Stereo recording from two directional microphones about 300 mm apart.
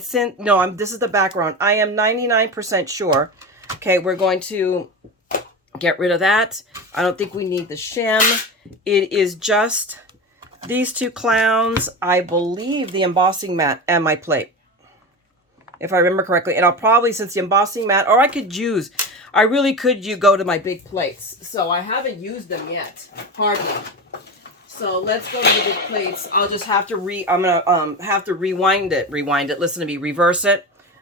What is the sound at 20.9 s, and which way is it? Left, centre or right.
Speech, centre.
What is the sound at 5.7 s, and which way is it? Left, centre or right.
Speech, centre.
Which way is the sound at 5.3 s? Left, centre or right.
Left.